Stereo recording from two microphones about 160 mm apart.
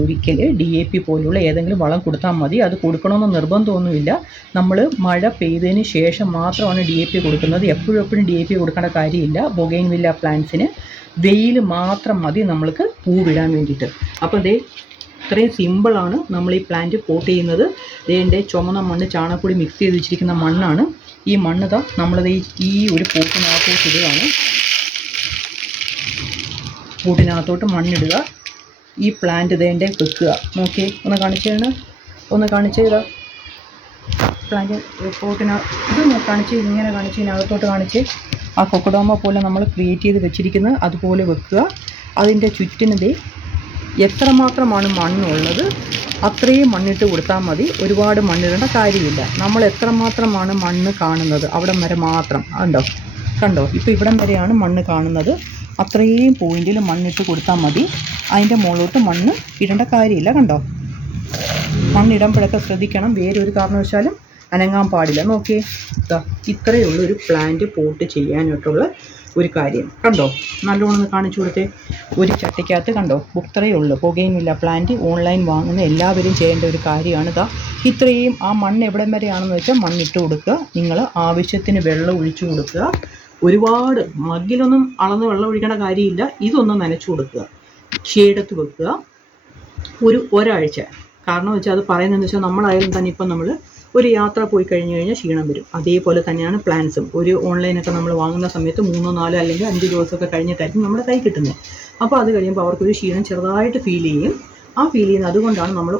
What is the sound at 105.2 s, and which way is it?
Speech, 5° right (ahead or behind).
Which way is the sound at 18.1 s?
10° right (ahead or behind).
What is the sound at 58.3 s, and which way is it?
Speech, 45° right (ahead or behind).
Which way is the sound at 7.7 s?
5° left (ahead or behind).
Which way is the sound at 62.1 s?
40° right (ahead or behind).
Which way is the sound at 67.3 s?
5° right (ahead or behind).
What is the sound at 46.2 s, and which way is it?
Speech, 20° right (ahead or behind).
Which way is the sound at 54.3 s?
40° right (ahead or behind).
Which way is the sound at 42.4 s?
35° right (ahead or behind).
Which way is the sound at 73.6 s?
20° right (ahead or behind).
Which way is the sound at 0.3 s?
5° left (ahead or behind).